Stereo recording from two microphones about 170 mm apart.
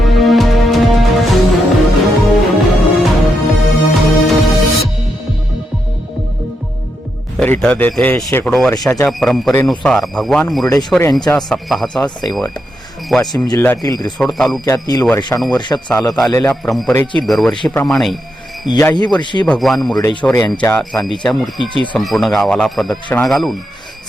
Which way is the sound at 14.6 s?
20° left (ahead or behind).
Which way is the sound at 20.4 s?
10° left (ahead or behind).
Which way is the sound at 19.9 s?
25° left (ahead or behind).